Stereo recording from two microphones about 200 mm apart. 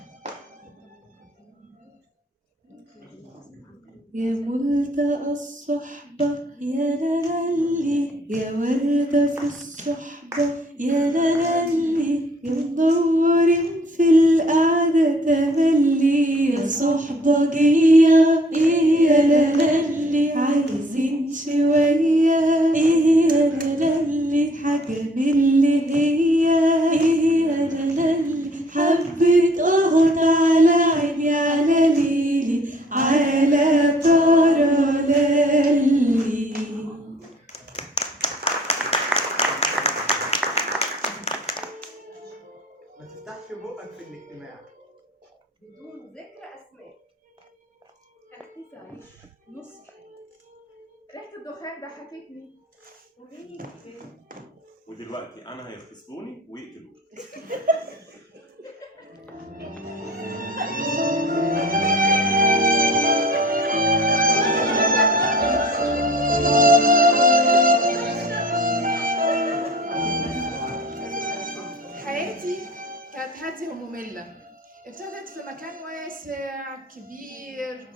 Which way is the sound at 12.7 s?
40° right (ahead or behind).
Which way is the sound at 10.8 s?
40° right (ahead or behind).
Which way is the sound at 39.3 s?
30° left (ahead or behind).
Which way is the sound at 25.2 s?
40° right (ahead or behind).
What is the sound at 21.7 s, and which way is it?
Female singing, 40° right (ahead or behind).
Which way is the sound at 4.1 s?
40° right (ahead or behind).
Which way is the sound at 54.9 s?
20° left (ahead or behind).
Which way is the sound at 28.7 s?
40° right (ahead or behind).